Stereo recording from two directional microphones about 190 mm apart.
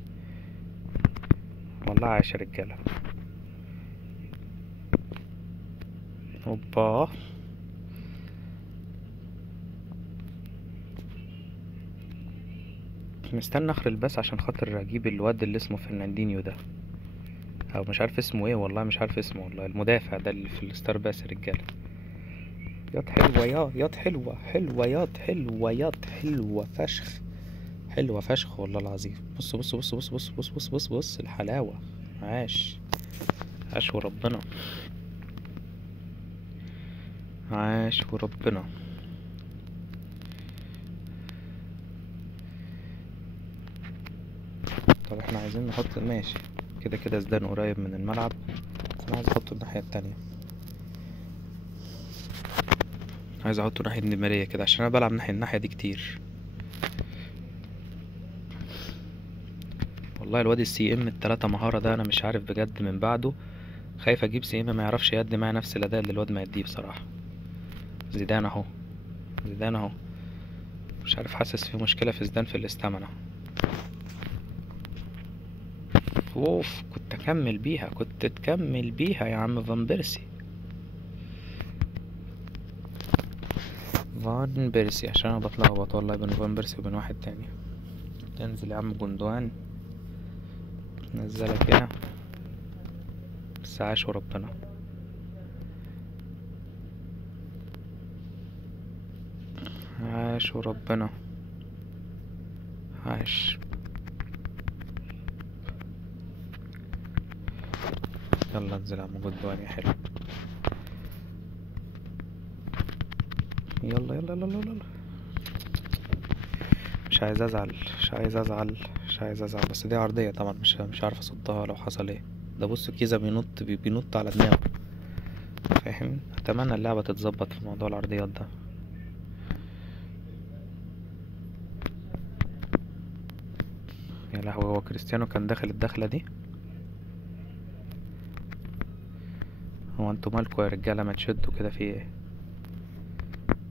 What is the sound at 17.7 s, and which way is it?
Speech, centre (ahead or behind).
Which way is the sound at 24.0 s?
10° right (ahead or behind).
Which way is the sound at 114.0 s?
10° right (ahead or behind).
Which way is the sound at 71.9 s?
Centre (ahead or behind).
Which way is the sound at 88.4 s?
10° right (ahead or behind).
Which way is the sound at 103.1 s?
5° right (ahead or behind).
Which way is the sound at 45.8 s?
5° right (ahead or behind).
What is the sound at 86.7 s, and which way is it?
Speech, 5° right (ahead or behind).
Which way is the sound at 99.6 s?
5° right (ahead or behind).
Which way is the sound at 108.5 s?
5° right (ahead or behind).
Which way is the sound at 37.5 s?
Centre (ahead or behind).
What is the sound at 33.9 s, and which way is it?
Speech, centre (ahead or behind).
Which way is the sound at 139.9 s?
5° right (ahead or behind).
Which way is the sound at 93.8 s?
5° right (ahead or behind).